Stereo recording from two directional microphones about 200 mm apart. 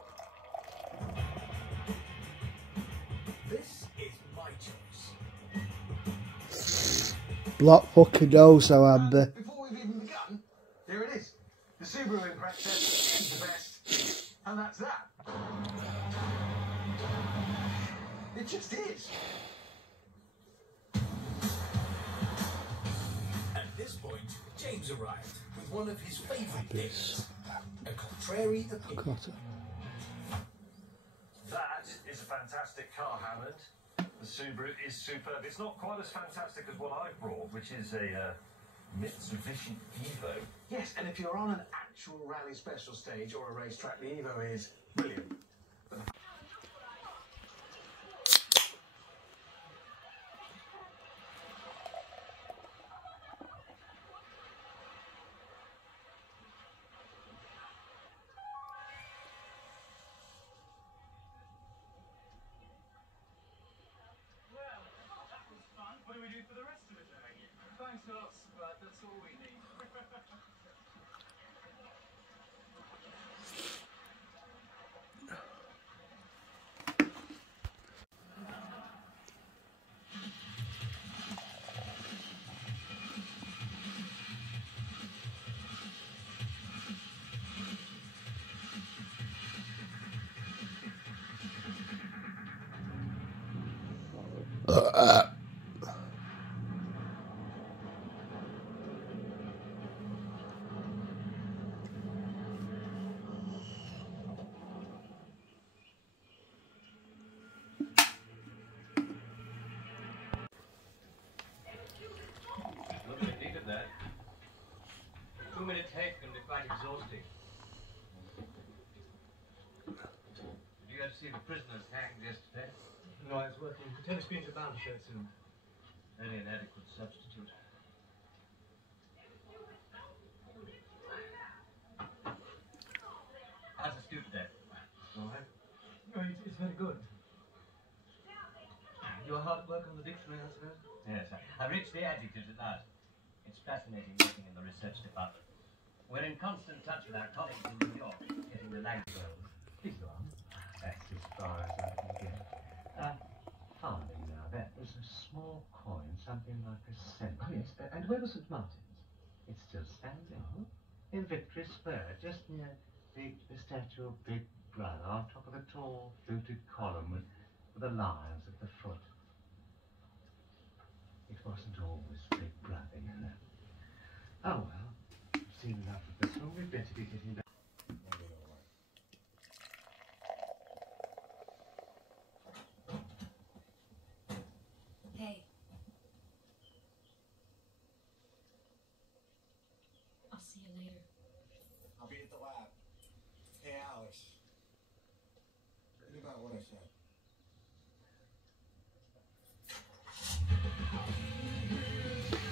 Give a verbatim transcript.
This is my choice. Block fucking no, so Amber. Before we've even begun, there it is. The Subaru Impreza is the best, and that's that. It just is. At this point, James arrived with one of his favourite things, a contrary opinion. That is a fantastic car, Hammond. The Subaru is superb. It's not quite as fantastic as what I've brought, which is a uh, Mitsubishi Evo. Yes, and if you're on an actual rally special stage or a racetrack, the Evo is brilliant. What do we do for the rest of the day? Thanks lots, but that's all we need. Uh. Two minute take can be quite exhausting. Did you guys see the prisoners hanged yesterday? No, I was working. Tennis Green's about to show soon. Only an adequate substitute. How's the student there? All right? No, it's, it's very good. You are hard at work on the dictionary, I suppose? Yes, I, I reached the adjectives at last. It's fascinating working in the research department. We're in constant touch with our colleagues in New York, getting the language. Please go on. That's as far as I can get. Uh, hardly now. That was a small coin, something like a cent. Oh, yes. Uh, and where was Saint Martin's? It's still standing. Oh. In Victory Square, just near the, the statue of Big Brother, on top of a tall, fluted column with, with the lions at the foot. It wasn't always Big Brother, you know. Oh, well. Seen enough of this one. We'd better be getting back. Hey. I'll see you later. I'll be at the lab. Hey, Alice. Think about what I said.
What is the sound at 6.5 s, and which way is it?
Music, 15° right (ahead or behind).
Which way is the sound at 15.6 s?
30° right (ahead or behind).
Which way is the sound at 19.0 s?
30° right (ahead or behind).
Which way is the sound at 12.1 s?
25° right (ahead or behind).